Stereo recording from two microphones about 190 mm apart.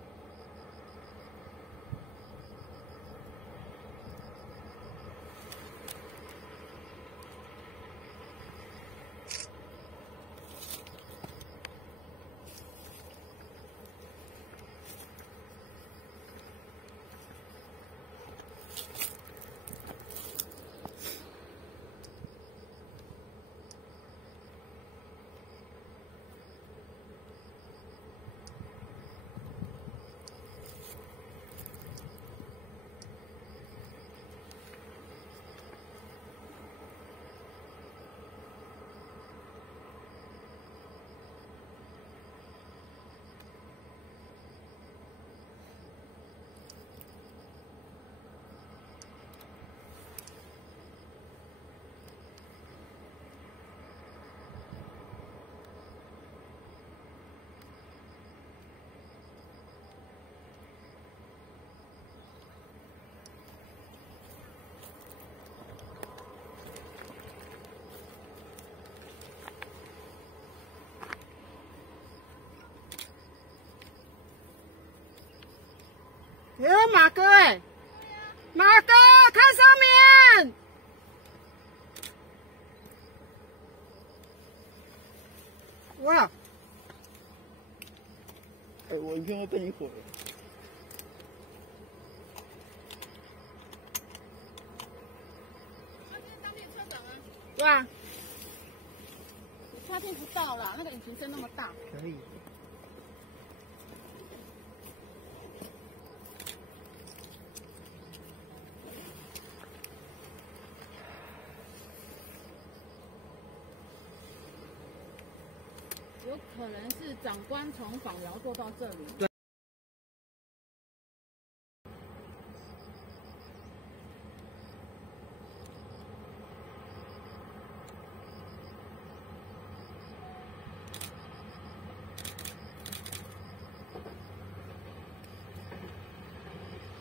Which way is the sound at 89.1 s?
40° right (ahead or behind).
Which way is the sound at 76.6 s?
65° right (ahead or behind).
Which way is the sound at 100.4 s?
25° left (ahead or behind).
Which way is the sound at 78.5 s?
65° right (ahead or behind).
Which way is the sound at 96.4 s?
45° left (ahead or behind).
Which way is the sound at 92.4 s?
35° left (ahead or behind).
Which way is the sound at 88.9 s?
20° right (ahead or behind).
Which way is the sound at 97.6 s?
70° right (ahead or behind).